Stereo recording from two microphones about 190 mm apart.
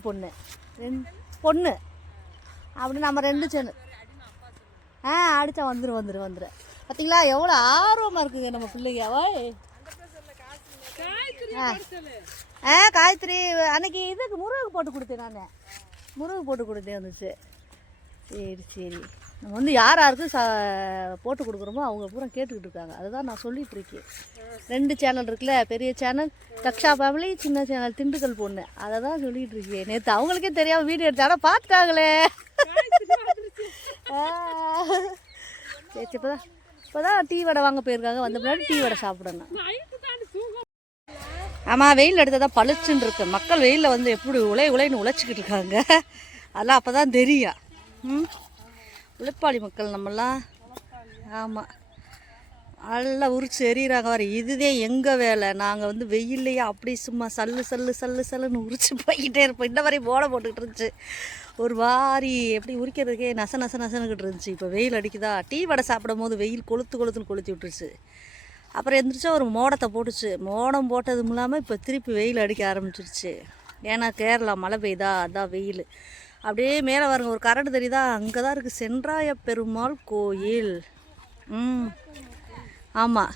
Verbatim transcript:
பொண்ணு பொண்ணு அப்படி நம்ம ரெண்டு சேனல் ஆ அடித்தா வந்துடும் வந்துடும் வந்துடும். பார்த்தீங்களா எவ்வளோ ஆர்வமாக இருக்குங்க நம்ம பிள்ளைங்க. ஆ காய்கறி அன்னைக்கு இதுக்கு முருகுக்கு போட்டு கொடுத்தேன், நான் முருகு போட்டு கொடுத்தேன் வந்துச்சு. சரி சரி, நம்ம வந்து யார் யாருக்கு சா போட்டு கொடுக்குறோமோ அவங்க பூரா கேட்டுக்கிட்டு இருக்காங்க. அதுதான் நான் சொல்லிகிட்டு இருக்கேன். ரெண்டு சேனல் இருக்குல்ல, பெரிய சேனல் தக்ஷா ஃபேமிலி, சின்ன சேனல் திண்டுக்கல் பொண்ணு, அதை தான் சொல்லிகிட்டு இருக்கேன். நேற்று அவங்களுக்கே தெரியாமல் வீடியோ எடுத்தாடா பார்த்துட்டாங்களே. சரி இப்போ தான் இப்போ தான் டீ வடை வாங்க போயிருக்காங்க, வந்த முன்னாடி டீ வடை சாப்பிடணும். ஆமாம், வெயில் எடுத்தால் தான் பளிச்சுன்னு இருக்கு. மக்கள் வெயிலில் வந்து எப்படி உலை உலைன்னு உழைச்சிக்கிட்டு இருக்காங்க, அதெல்லாம் அப்போ தான் தெரியும். ம், உழைப்பாளி மக்கள் நம்மளாம். ஆமாம், நல்லா உரிச்சு எறிகிறாங்க. வர இதுதான் எங்கள் வேலை. நாங்கள் வந்து வெயில்லையே அப்படி சும்மா சல்லு சல்லு சல்லு சல்லுன்னு உரிச்சு போய்கிட்டே இருப்போம். இந்த மாதிரி போட போட்டுக்கிட்டு இருந்துச்சு, ஒரு வாரி எப்படி உரிக்கிறதுக்கே நச நச நசனுக்கிட்டு இருந்துச்சு. இப்போ வெயில் அடிக்குதா, டீ வடை சாப்பிடும் போது வெயில் கொளுத்து கொளுத்துன்னு கொளுத்தி விட்டுருச்சு. அப்புறம் எந்திரிச்சா ஒரு மோடத்தை போட்டுச்சு. மோடம் போட்டதும் இல்லாமல் இப்போ திருப்பி வெயில் அடிக்க ஆரம்பிச்சிருச்சு. ஏன்னா கேரளா மழை பெய்யுதா, அதான் வெயில். அப்படியே மேலே வருங்க, ஒரு கரடு தெரியுதா, அங்கே தான் இருக்குது சென்றாய பெருமாள் கோயில். ம் ஆமாம்,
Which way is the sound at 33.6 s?
65° left (ahead or behind).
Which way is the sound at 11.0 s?
65° left (ahead or behind).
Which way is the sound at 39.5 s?
70° left (ahead or behind).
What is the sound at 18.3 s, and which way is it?
A woman's voice, 10° left (ahead or behind).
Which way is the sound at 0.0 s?
10° left (ahead or behind).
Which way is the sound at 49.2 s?
Centre (ahead or behind).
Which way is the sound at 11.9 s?
60° left (ahead or behind).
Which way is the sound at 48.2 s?
25° right (ahead or behind).